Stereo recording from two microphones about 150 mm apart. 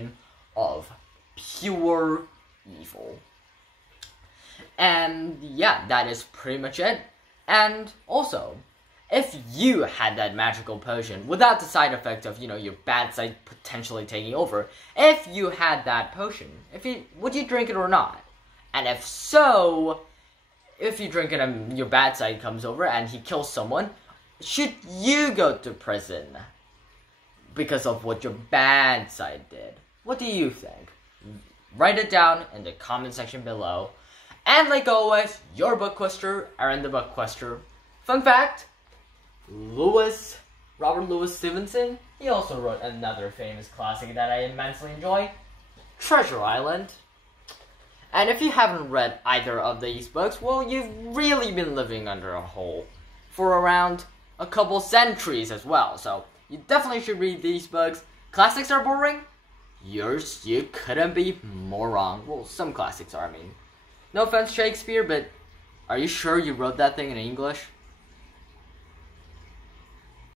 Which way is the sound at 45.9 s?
20° left (ahead or behind).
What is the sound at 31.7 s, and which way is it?
Speech, 5° right (ahead or behind).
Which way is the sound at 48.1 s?
10° left (ahead or behind).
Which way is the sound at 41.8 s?
5° right (ahead or behind).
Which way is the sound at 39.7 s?
10° left (ahead or behind).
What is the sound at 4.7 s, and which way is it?
Speech, 10° left (ahead or behind).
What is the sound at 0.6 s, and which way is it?
Speech, 5° left (ahead or behind).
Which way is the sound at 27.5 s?
10° left (ahead or behind).